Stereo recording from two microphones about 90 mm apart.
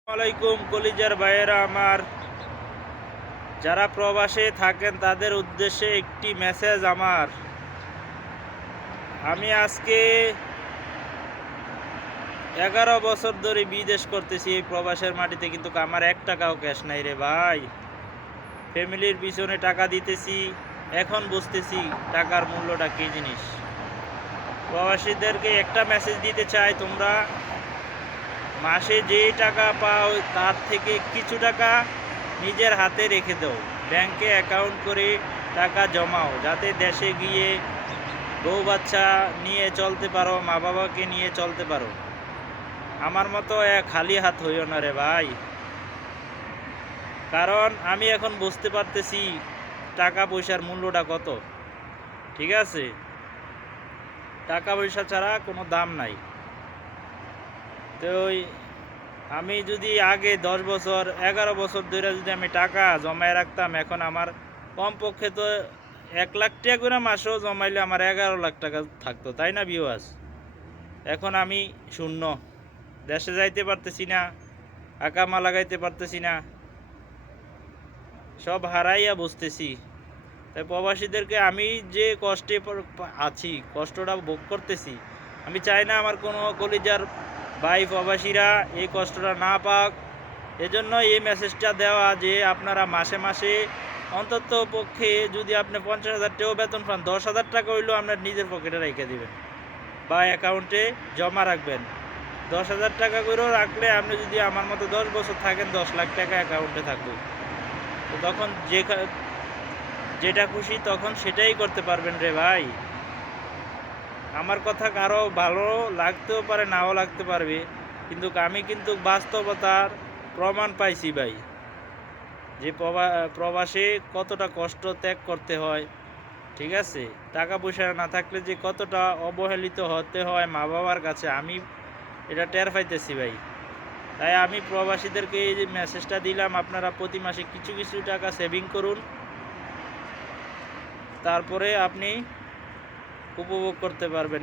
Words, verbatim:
আসসালামাইকুম কলিজার ভাইয়েরা আমার, যারা প্রবাসে থাকেন তাদের উদ্দেশ্যে একটি মেসেজ আমার। আমি আজকে এগারো বছর ধরে বিদেশ করতেছি এই প্রবাসের মাটিতে, কিন্তু আমার এক টাকাও ক্যাশ নাই রে ভাই। ফ্যামিলির পিছনে টাকা দিতেছি, এখন বুঝতেছি টাকার মূল্যটা কী জিনিস। প্রবাসীদেরকে একটা মেসেজ দিতে চাই, তোমরা মাসে যে টাকা পাও তার থেকে কিছু টাকা নিজের হাতে রেখে দাও, ব্যাংকে অ্যাকাউন্ট করে টাকা জমাও, যাতে দেশে গিয়ে বউ বাচ্চা নিয়ে চলতে পারো, মা বাবাকে নিয়ে চলতে পারো। আমার মতো এক খালি হাত হইও না রে ভাই। কারণ আমি এখন বুঝতে পারতেছি টাকা পয়সার মূল্যটা কত। ঠিক আছে, টাকা পয়সা ছাড়া কোনো দাম নাই। তো আমি যদি আগে দশ বছর এগারো বছর ধরে যদি আমি টাকা জমায় রাখতাম, এখন আমার কমপক্ষে তো এক লাখ টাকা করে মাসেও জমাইলে আমার এগারো লাখ টাকা থাকতো, তাই না ভিউয়ার্স? এখন আমি শূন্য, দেশে যাইতে পারতেছি না, আকামা লাগাইতে পারতেছি না, সব হারাইয়া বসতেছি। তাই প্রবাসীদেরকে আমি যে কষ্টে আছি, কষ্টটা ভোগ করতেছি, আমি চাই না আমার কোনো কলিজার ভাই প্রবাসীরা এই কষ্টটা না পাক। এজন্য এই মেসেজটা দেওয়া যে আপনারা মাসে মাসে অন্তত পক্ষে যদি আপনি পঞ্চাশ হাজার টাকাও বেতন পান, দশ হাজার টাকা হইলেও আপনার নিজের পকেটে রেখে দেবেন বা অ্যাকাউন্টে জমা রাখবেন। দশ হাজার টাকা করেও রাখলে আপনি যদি আমার মতো দশ বছর থাকেন, দশ লাখ টাকা অ্যাকাউন্টে থাকবে। তো তখন যে যেটা খুশি তখন সেটাই করতে পারবেন রে ভাই। আমার কথা কারো ভালো লাগতেও পারে, নাও লাগতে পারবে, কিন্তু আমি কিন্তু বাস্তবতার প্রমাণ পাইছি ভাই, যে প্রবা প্রবাসে কতটা কষ্ট ত্যাগ করতে হয়। ঠিক আছে, টাকা পয়সা না থাকলে যে কতটা অবহেলিত হতে হয় মা বাবার কাছে, আমি এটা টের পাইতেছি ভাই। তাই আমি প্রবাসীদেরকে এই যে মেসেজটা দিলাম, আপনারা প্রতি মাসে কিছু কিছু টাকা সেভিং করুন, তারপরে আপনি উপভোগ করতে পারবেন।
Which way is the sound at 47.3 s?
20° left (ahead or behind).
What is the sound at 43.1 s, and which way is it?
Speech, 30° left (ahead or behind).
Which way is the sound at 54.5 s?
20° left (ahead or behind).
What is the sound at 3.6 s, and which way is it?
Speech, 25° left (ahead or behind).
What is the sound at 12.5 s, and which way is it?
Speech, 25° left (ahead or behind).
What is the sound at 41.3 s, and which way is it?
Speech, 25° left (ahead or behind).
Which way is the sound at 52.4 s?
20° left (ahead or behind).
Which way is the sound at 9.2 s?
20° left (ahead or behind).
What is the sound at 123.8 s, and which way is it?
Speech, 25° left (ahead or behind).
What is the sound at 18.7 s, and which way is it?
Speech, 25° left (ahead or behind).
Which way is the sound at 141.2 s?
20° left (ahead or behind).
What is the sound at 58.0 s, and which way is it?
Speech, 20° left (ahead or behind).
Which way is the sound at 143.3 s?
20° left (ahead or behind).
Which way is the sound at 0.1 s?
25° left (ahead or behind).